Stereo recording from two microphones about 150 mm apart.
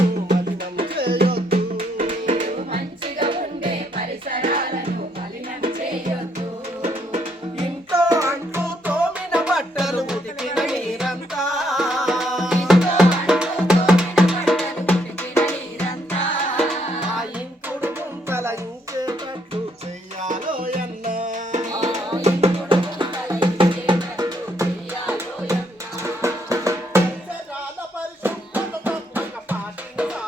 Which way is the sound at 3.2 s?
35° right (ahead or behind).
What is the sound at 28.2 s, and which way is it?
Music, 10° right (ahead or behind).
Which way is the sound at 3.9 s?
65° right (ahead or behind).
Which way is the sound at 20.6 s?
70° right (ahead or behind).